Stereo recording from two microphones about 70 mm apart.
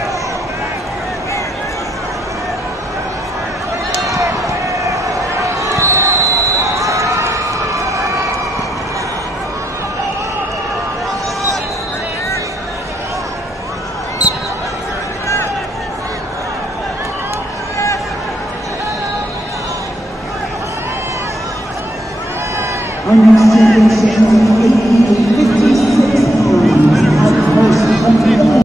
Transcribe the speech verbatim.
Our next championship is fifty-six pounds.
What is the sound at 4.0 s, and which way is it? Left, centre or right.
Run, right.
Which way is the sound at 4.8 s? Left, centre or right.
Right.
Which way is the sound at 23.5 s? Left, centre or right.
Centre.